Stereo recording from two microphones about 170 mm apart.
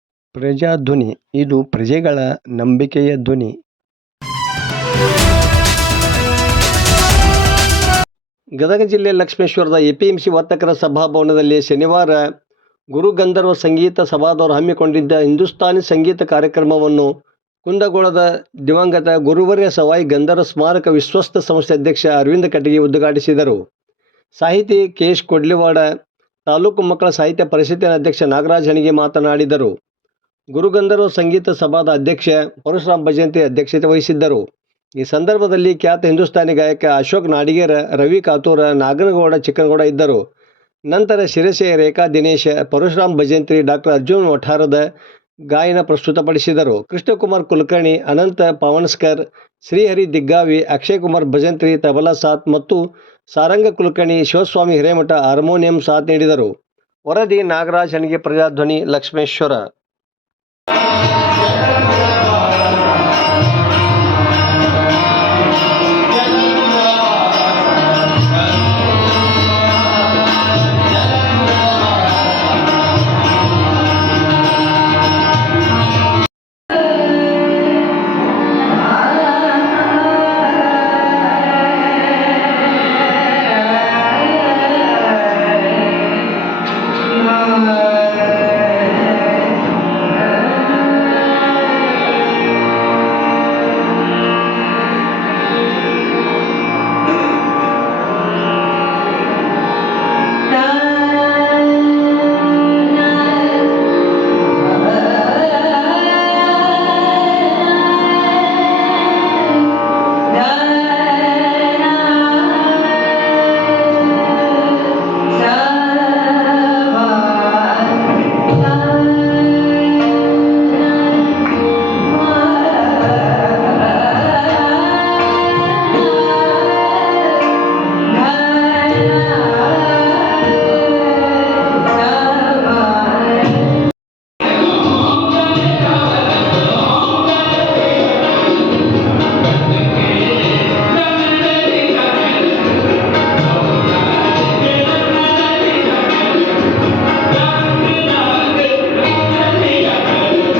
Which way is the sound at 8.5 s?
45° right (ahead or behind).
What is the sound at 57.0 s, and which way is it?
A man's voice, 10° right (ahead or behind).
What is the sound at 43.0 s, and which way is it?
Speech, 45° right (ahead or behind).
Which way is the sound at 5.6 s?
Centre (ahead or behind).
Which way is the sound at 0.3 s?
90° right.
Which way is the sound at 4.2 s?
Centre (ahead or behind).